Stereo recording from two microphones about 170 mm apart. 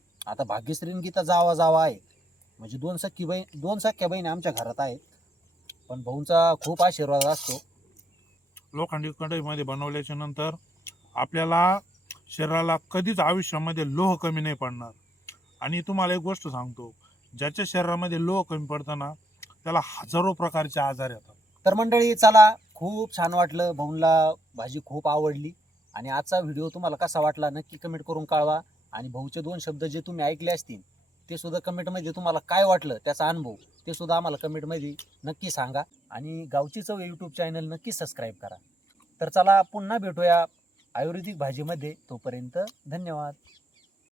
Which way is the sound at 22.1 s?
20° right (ahead or behind).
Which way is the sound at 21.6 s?
20° right (ahead or behind).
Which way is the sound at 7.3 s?
Centre (ahead or behind).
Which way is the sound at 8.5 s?
15° left (ahead or behind).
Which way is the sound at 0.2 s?
20° right (ahead or behind).